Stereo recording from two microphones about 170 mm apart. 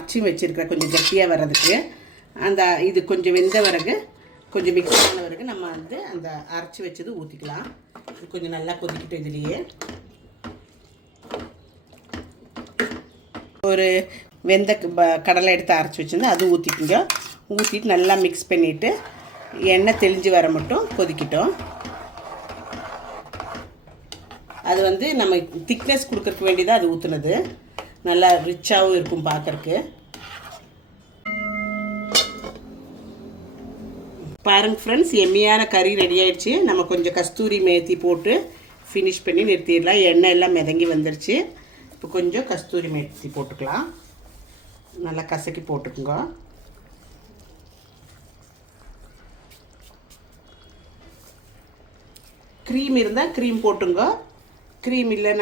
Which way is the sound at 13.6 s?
55° right (ahead or behind).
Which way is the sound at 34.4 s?
60° right (ahead or behind).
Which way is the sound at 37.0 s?
70° right (ahead or behind).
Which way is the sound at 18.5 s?
50° right (ahead or behind).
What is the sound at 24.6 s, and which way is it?
Speech, 60° right (ahead or behind).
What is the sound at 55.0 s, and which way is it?
Speech, 75° right (ahead or behind).